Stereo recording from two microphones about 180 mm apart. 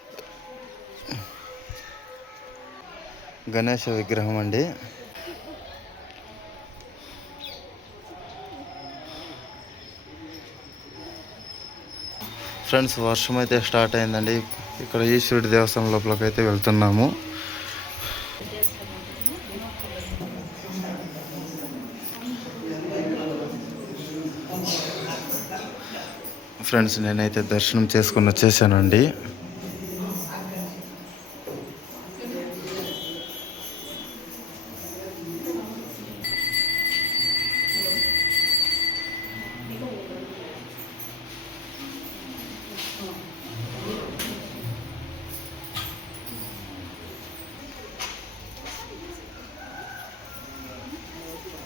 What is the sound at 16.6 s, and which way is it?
Speech, 15° right (ahead or behind).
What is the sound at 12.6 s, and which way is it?
Speech, centre (ahead or behind).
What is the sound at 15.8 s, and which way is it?
A man's voice, 10° left (ahead or behind).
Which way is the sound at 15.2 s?
15° right (ahead or behind).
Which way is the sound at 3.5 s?
15° left (ahead or behind).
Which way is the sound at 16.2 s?
5° right (ahead or behind).